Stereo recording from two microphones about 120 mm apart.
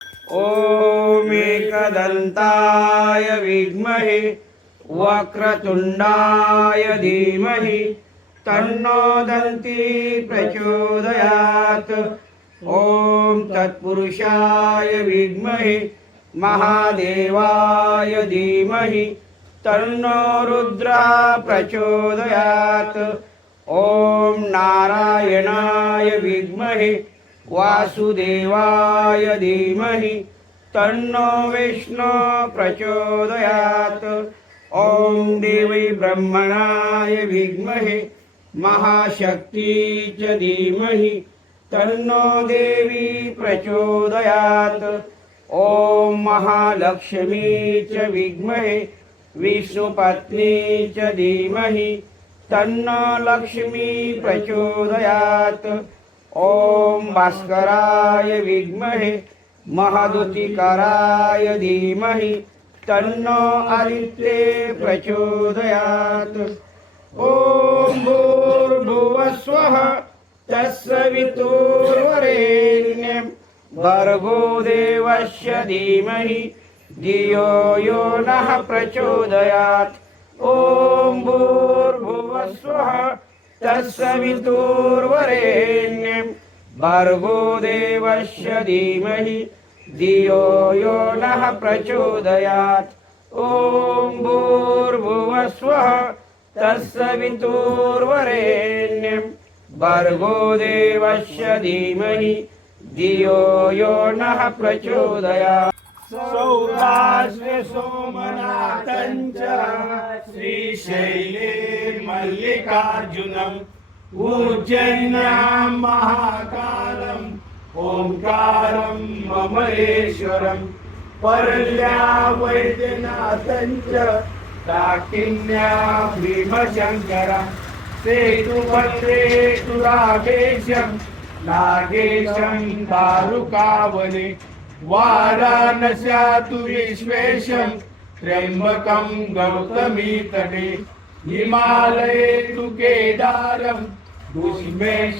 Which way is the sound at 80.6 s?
15° right (ahead or behind).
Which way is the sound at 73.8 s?
25° right (ahead or behind).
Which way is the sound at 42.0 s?
40° right (ahead or behind).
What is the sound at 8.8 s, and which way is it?
Chant, 25° right (ahead or behind).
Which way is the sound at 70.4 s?
45° right (ahead or behind).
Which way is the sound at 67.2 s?
35° right (ahead or behind).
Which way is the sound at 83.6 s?
10° right (ahead or behind).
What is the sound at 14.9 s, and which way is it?
Mantra, 25° right (ahead or behind).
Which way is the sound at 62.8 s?
15° right (ahead or behind).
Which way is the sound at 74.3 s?
15° right (ahead or behind).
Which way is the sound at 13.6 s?
25° right (ahead or behind).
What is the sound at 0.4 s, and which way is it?
Mantra, centre (ahead or behind).